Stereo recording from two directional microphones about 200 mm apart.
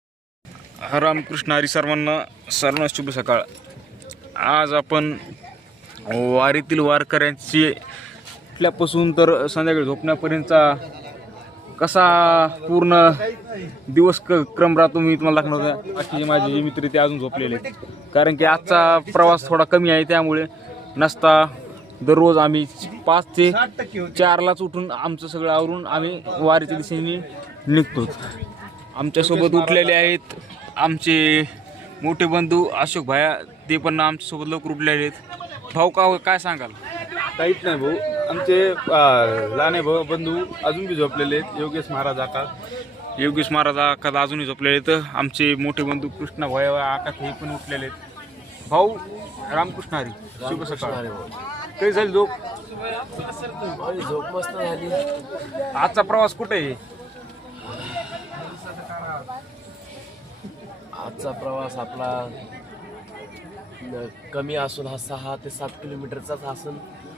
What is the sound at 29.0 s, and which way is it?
A man's voice, 30° right (ahead or behind).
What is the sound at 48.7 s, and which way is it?
Speech, 5° right (ahead or behind).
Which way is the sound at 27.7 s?
20° left (ahead or behind).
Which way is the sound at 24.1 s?
25° right (ahead or behind).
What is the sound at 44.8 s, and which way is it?
Speech, centre (ahead or behind).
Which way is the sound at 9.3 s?
5° left (ahead or behind).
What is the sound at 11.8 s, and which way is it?
Speech, 5° right (ahead or behind).